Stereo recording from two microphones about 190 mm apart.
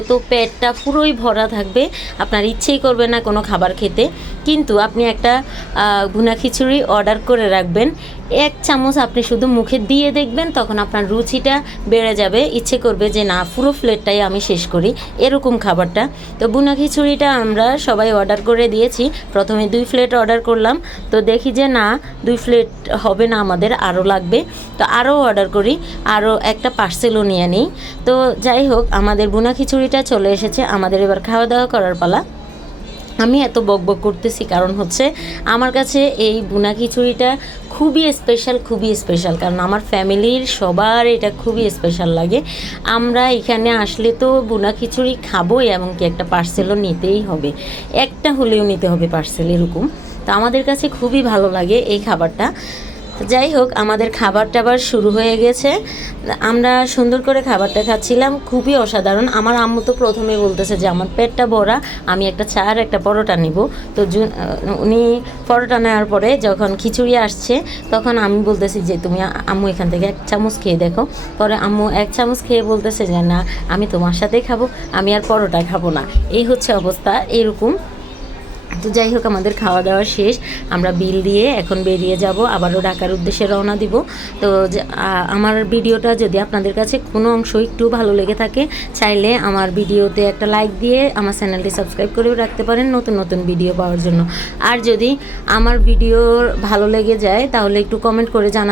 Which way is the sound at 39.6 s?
Centre (ahead or behind).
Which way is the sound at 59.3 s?
Centre (ahead or behind).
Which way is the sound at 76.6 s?
15° left (ahead or behind).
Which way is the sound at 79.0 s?
15° right (ahead or behind).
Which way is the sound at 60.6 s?
Centre (ahead or behind).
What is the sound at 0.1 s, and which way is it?
A woman's voice, centre (ahead or behind).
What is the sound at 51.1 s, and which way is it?
A woman's voice, 10° right (ahead or behind).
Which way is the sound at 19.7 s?
Centre (ahead or behind).